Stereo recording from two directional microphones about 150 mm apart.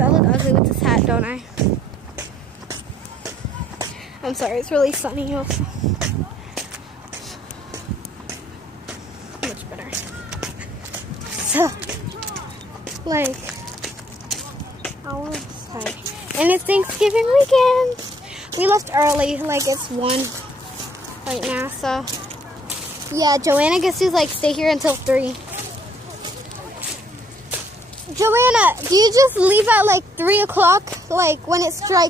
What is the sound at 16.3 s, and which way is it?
Speech, 10° right (ahead or behind).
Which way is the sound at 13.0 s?
20° right (ahead or behind).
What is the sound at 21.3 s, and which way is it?
Speech, 10° right (ahead or behind).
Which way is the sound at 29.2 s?
10° right (ahead or behind).